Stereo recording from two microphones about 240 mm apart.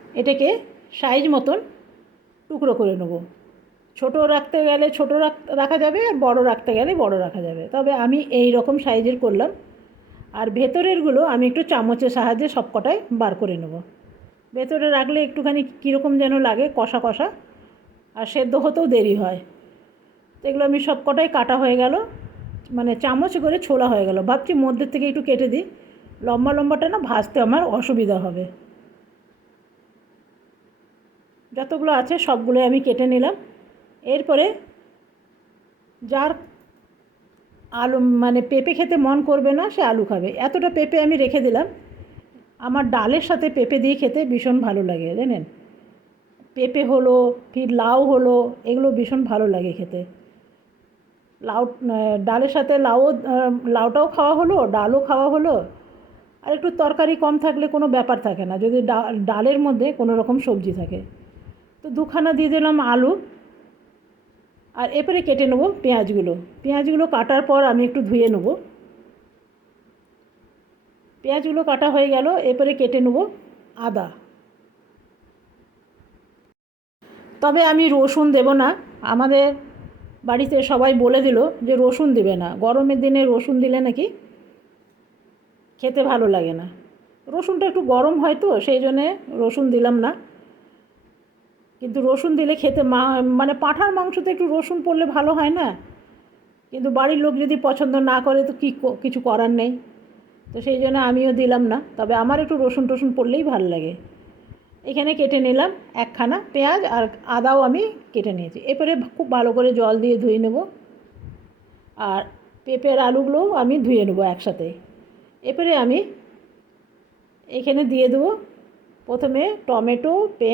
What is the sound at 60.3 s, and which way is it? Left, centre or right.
A woman's voice, centre.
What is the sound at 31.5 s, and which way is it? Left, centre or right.
A woman's voice, centre.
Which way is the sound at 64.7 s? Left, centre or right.
Centre.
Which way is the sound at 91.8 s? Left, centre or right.
Centre.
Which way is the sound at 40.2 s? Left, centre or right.
Centre.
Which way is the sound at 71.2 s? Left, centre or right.
Centre.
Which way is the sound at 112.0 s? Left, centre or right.
Centre.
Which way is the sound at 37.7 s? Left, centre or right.
Centre.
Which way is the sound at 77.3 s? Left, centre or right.
Centre.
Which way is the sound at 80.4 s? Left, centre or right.
Centre.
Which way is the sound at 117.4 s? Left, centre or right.
Centre.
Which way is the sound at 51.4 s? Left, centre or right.
Centre.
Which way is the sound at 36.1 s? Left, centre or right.
Centre.